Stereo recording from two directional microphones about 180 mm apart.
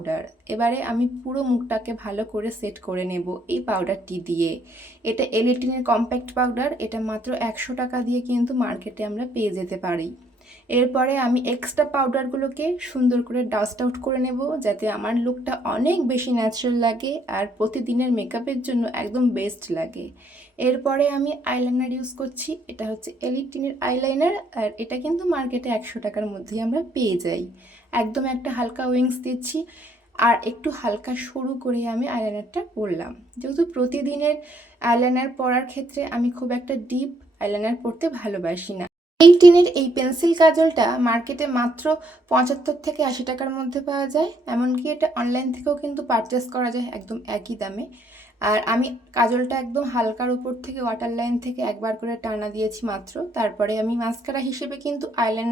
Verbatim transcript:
Powder. এবারে আমি পুরো মুখটাকে ভালো করে সেট করে নেব এই পাউডারটি দিয়ে। এটা এলিটিনের কম্প্যাক্ট পাউডার, এটা মাত্র একশো টাকা দিয়ে কিন্তু মার্কেটে আমরা পেয়ে যেতে পারি। এরপরে আমি এক্সট্রা পাউডারগুলোকে সুন্দর করে ডাস্ট আউট করে নেব, যাতে আমার লুকটা অনেক বেশি ন্যাচারাল লাগে আর প্রতিদিনের মেকআপের জন্য একদম বেস্ট লাগে। এরপরে আমি আইলাইনার ইউজ করছি, এটা হচ্ছে এলিটিনের আইলাইনার, আর এটা কিন্তু মার্কেটে একশো টাকার মধ্যেই আমরা পেয়ে যাই। একদম একটা হালকা উইংস দিচ্ছি আর একটু হালকা সরু করে আমি আইলাইনারটা পরলাম। যেহেতু প্রতিদিনের আইলাইনার পরার ক্ষেত্রে আমি খুব একটা ডিপ আইলাইনার পরতে ভালোবাসি না। এলিটিনের এই পেন্সিল কাজলটা মার্কেটে মাত্র পঁচাত্তর থেকে আশি টাকার মধ্যে পাওয়া যায়, এমনকি এটা অনলাইন থেকেও কিন্তু পারচেস করা যায় একদম একই দামে। আর আমি কাজলটা একদম হালকার উপর থেকে ওয়াটার লাইন থেকে একবার করে টানা দিয়েছি মাত্র, তারপরে আমি মাস্কারা হিসেবে কিন্তু আইলাইনার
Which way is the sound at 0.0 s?
15° right (ahead or behind).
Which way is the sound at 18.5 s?
10° right (ahead or behind).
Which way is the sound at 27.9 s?
5° right (ahead or behind).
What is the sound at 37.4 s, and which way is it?
A woman's voice, 10° right (ahead or behind).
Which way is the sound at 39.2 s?
25° right (ahead or behind).